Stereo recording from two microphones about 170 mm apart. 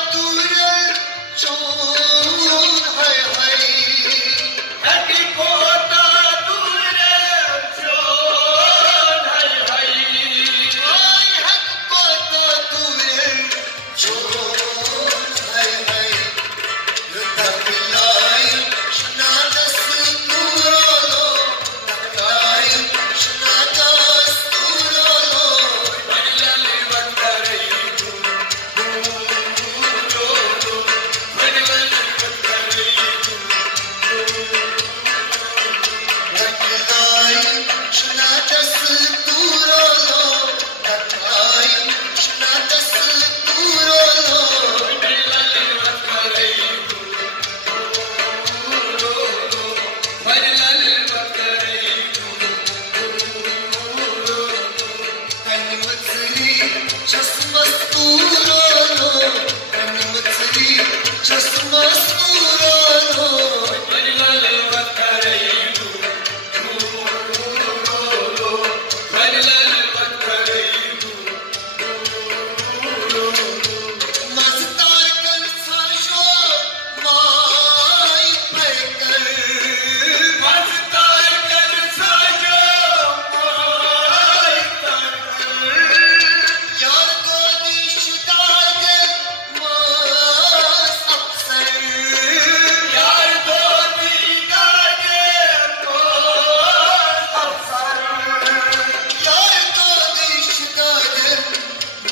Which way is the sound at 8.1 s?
75° left (ahead or behind).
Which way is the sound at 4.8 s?
75° left (ahead or behind).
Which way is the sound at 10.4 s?
75° left (ahead or behind).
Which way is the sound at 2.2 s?
90° left.